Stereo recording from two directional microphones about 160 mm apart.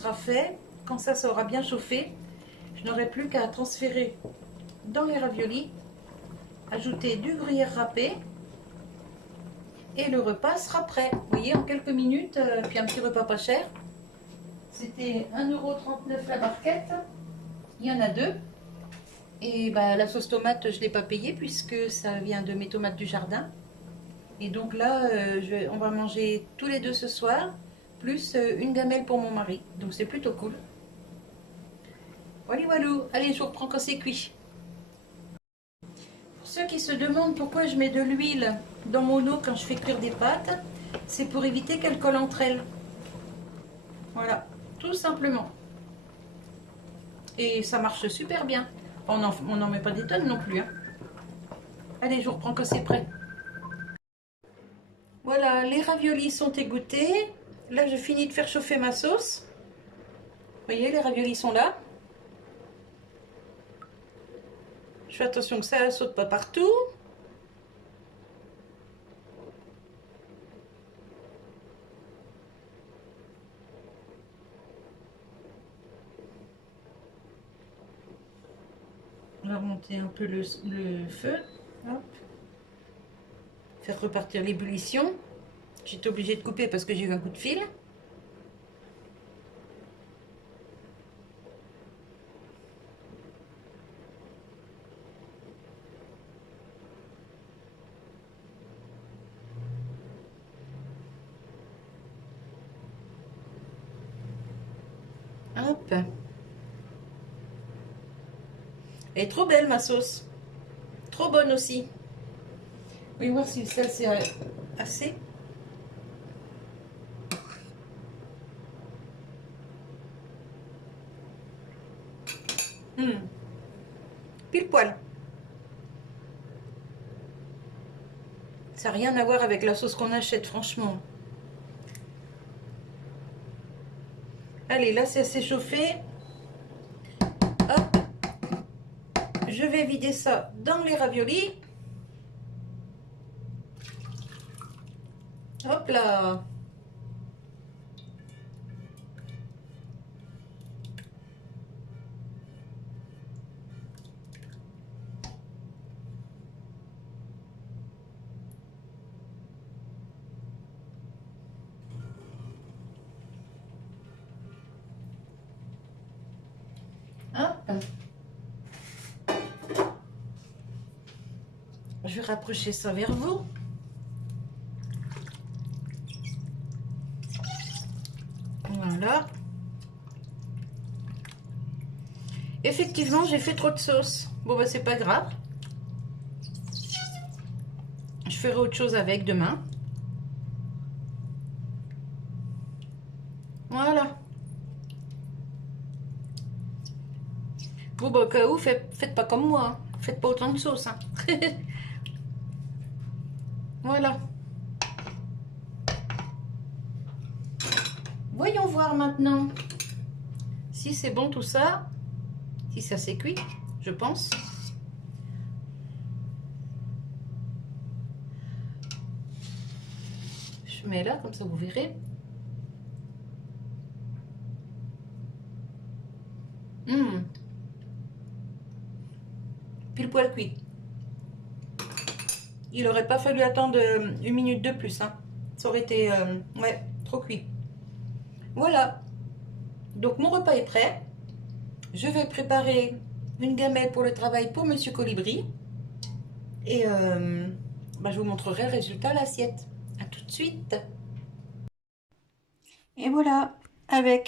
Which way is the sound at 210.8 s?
45° right (ahead or behind).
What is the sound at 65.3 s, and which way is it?
Speech, 55° right (ahead or behind).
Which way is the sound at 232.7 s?
45° right (ahead or behind).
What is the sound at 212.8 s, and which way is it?
Speech, 45° right (ahead or behind).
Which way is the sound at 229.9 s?
45° right (ahead or behind).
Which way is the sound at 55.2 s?
55° right (ahead or behind).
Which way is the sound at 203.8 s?
45° right (ahead or behind).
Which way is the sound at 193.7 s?
45° right (ahead or behind).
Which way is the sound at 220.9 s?
45° right (ahead or behind).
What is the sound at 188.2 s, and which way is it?
A woman's voice, 45° right (ahead or behind).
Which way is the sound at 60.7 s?
45° right (ahead or behind).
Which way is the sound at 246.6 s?
45° right (ahead or behind).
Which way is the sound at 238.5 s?
60° right (ahead or behind).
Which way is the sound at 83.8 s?
55° right (ahead or behind).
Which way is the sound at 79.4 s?
40° right (ahead or behind).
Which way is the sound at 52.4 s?
35° right (ahead or behind).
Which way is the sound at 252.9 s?
Centre (ahead or behind).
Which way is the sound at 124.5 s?
55° right (ahead or behind).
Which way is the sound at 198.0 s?
45° right (ahead or behind).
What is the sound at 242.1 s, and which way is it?
Speech, 45° right (ahead or behind).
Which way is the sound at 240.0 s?
45° right (ahead or behind).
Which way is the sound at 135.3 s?
45° right (ahead or behind).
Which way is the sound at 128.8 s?
60° right (ahead or behind).